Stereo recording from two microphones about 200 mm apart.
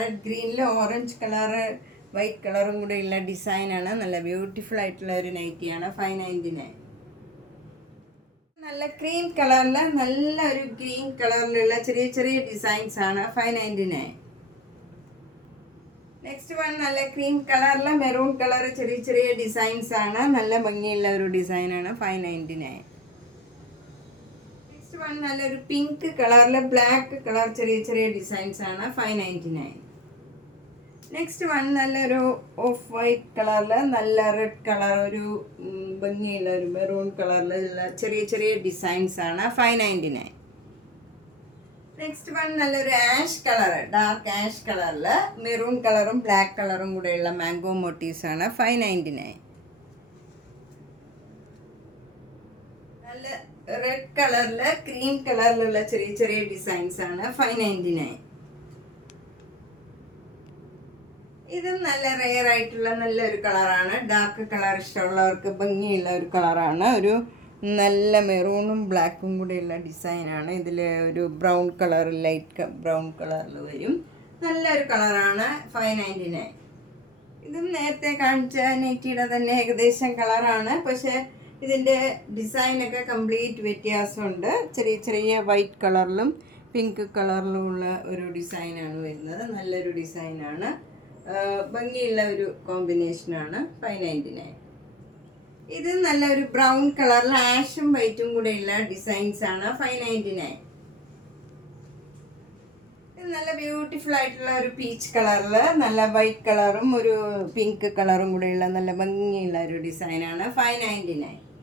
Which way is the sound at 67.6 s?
40° right (ahead or behind).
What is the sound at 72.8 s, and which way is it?
Speech, 35° right (ahead or behind).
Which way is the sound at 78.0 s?
10° right (ahead or behind).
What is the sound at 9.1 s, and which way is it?
A woman's voice, 35° right (ahead or behind).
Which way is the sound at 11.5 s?
15° right (ahead or behind).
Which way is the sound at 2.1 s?
55° right (ahead or behind).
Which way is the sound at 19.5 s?
15° right (ahead or behind).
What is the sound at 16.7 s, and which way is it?
A woman's voice, 30° right (ahead or behind).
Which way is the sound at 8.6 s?
60° right (ahead or behind).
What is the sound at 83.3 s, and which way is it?
A woman's voice, 10° right (ahead or behind).